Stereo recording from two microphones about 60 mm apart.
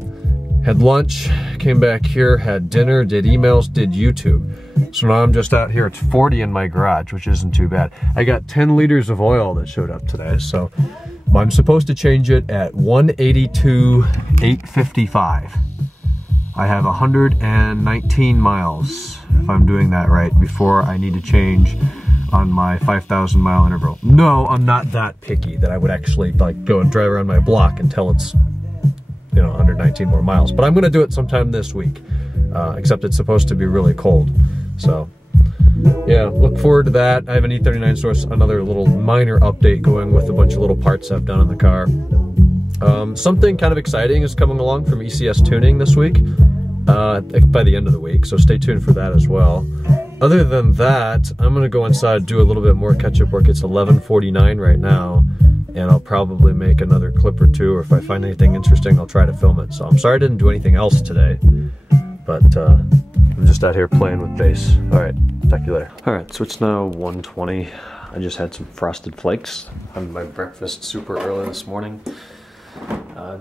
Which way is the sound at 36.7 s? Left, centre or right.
Centre.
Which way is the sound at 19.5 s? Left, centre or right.
Centre.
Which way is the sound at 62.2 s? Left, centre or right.
Centre.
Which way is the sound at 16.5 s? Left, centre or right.
Centre.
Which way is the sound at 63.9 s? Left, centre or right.
Centre.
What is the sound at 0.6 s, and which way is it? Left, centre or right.
Speech, centre.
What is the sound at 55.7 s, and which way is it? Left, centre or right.
Speech, centre.